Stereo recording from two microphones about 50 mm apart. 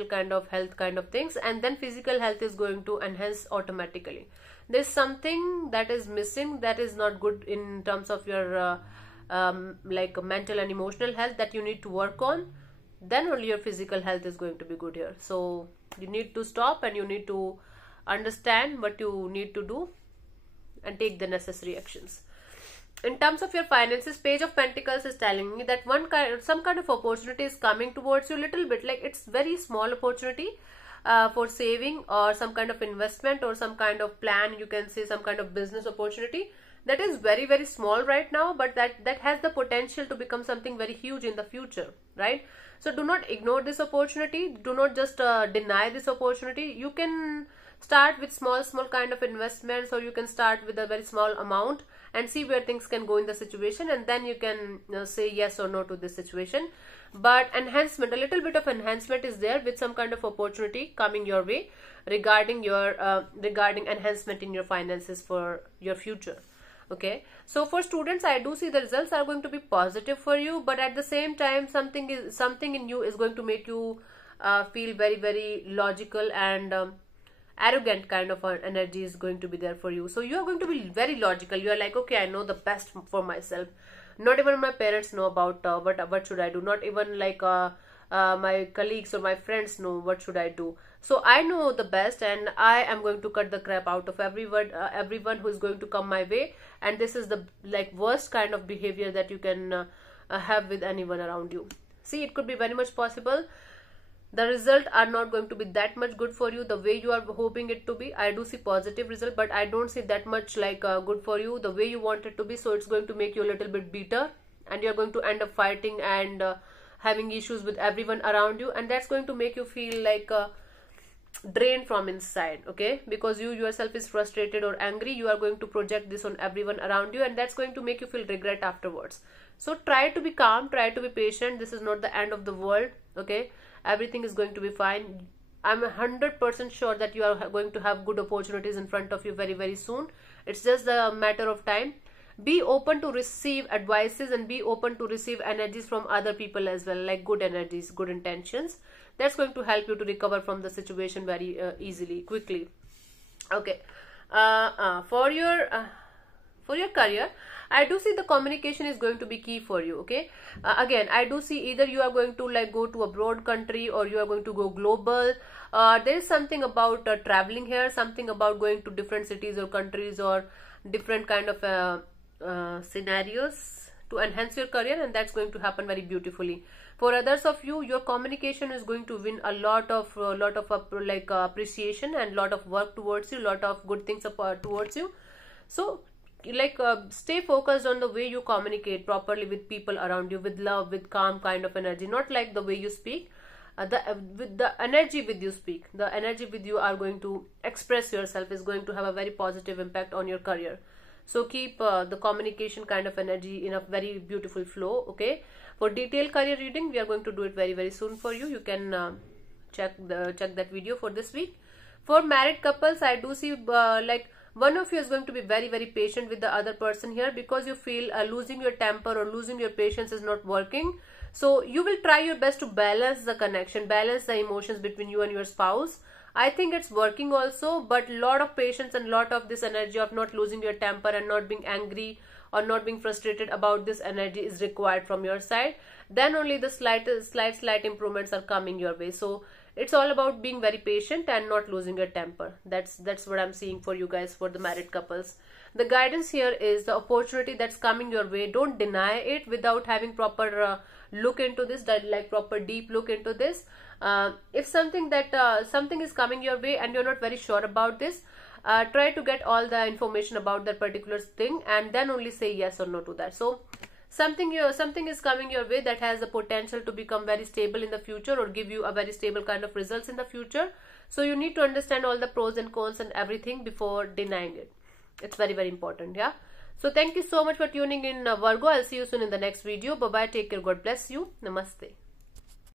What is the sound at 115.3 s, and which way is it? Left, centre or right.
A woman's voice, centre.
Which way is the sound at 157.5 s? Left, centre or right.
Left.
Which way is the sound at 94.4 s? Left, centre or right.
Right.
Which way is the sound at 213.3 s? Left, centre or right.
Left.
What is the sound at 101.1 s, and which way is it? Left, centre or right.
A woman's voice, centre.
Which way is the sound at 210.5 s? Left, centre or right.
Left.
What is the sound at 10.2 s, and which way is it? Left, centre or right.
A woman's voice, left.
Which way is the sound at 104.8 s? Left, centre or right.
Centre.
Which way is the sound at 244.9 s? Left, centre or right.
Centre.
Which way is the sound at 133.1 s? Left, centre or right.
Left.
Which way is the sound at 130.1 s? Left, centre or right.
Centre.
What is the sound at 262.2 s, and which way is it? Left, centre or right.
A woman's voice, left.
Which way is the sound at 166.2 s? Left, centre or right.
Left.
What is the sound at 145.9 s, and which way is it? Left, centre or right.
A woman's voice, left.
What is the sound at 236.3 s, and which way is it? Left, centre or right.
A woman's voice, left.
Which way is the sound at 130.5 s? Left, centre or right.
Centre.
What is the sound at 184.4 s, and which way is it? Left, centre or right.
Speech, left.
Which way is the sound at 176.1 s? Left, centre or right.
Left.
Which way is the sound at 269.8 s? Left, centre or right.
Left.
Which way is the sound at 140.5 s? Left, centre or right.
Centre.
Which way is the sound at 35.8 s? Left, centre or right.
Left.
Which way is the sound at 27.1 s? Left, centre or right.
Left.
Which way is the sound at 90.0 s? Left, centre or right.
Centre.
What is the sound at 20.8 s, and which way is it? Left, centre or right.
A woman's voice, left.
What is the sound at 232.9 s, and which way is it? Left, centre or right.
Speech, centre.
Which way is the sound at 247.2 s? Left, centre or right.
Left.